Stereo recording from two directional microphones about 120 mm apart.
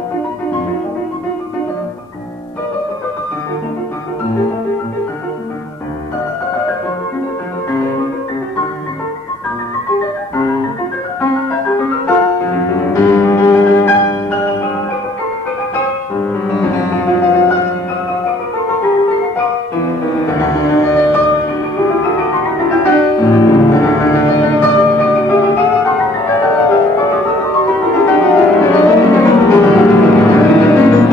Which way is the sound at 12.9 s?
20° left (ahead or behind).